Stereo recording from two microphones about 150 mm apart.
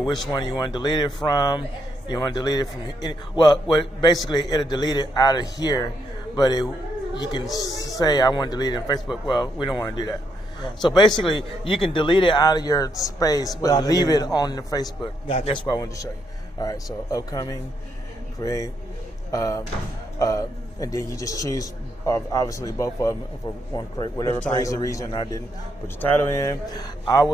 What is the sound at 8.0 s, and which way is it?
A man's voice, 25° left (ahead or behind).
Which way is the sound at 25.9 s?
15° left (ahead or behind).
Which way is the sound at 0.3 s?
25° left (ahead or behind).